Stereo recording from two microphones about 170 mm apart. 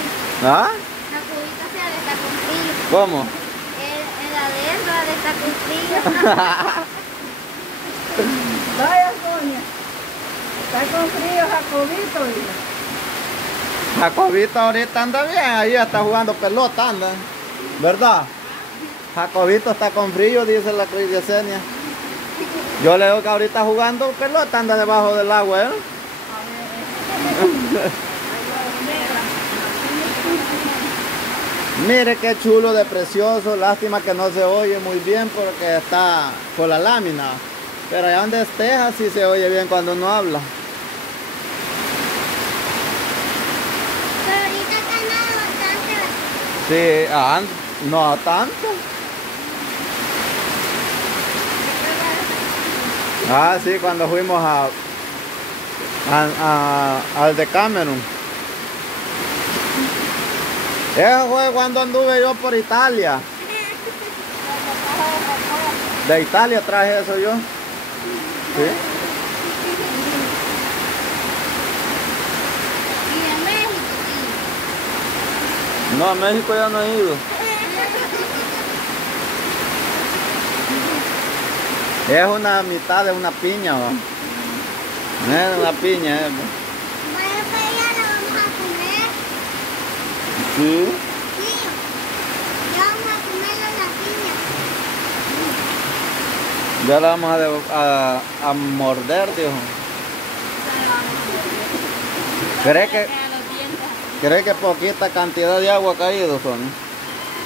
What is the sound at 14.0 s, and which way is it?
Speech, 5° right (ahead or behind).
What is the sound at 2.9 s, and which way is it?
Speech, 5° right (ahead or behind).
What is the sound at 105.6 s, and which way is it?
Speech, 5° left (ahead or behind).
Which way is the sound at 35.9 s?
30° left (ahead or behind).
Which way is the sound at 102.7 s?
15° left (ahead or behind).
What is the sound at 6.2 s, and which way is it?
Speech, 10° right (ahead or behind).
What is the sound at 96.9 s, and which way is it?
Speech, 5° left (ahead or behind).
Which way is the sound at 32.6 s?
25° left (ahead or behind).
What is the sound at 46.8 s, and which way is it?
Speech, centre (ahead or behind).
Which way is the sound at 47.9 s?
15° left (ahead or behind).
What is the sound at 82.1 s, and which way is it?
Speech, 15° left (ahead or behind).